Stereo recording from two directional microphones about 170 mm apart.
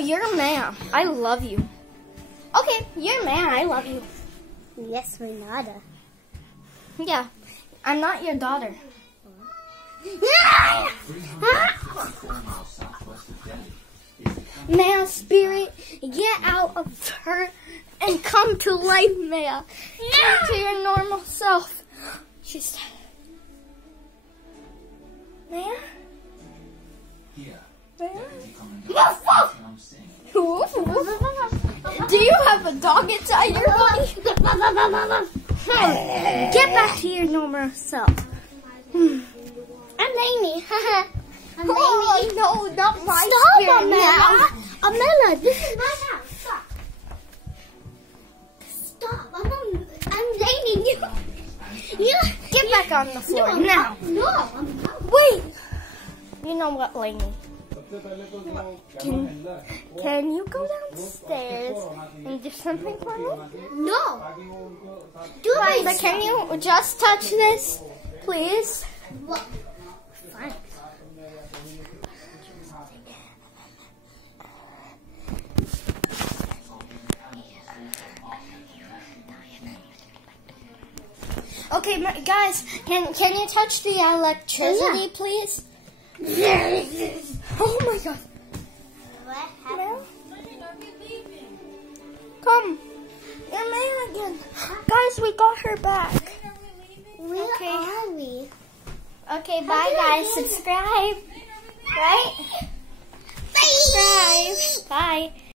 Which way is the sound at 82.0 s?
5° right (ahead or behind).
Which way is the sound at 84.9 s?
25° left (ahead or behind).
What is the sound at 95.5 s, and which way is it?
A child's voice, 10° left (ahead or behind).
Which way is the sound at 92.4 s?
30° left (ahead or behind).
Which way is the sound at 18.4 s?
10° left (ahead or behind).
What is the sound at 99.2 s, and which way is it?
A child's voice, 5° left (ahead or behind).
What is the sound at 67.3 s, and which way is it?
A woman's voice, 35° left (ahead or behind).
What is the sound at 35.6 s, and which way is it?
Speech, 15° left (ahead or behind).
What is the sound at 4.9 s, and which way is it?
A woman's voice, 15° right (ahead or behind).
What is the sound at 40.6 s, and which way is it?
Speech, centre (ahead or behind).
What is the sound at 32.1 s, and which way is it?
A woman's voice, 15° left (ahead or behind).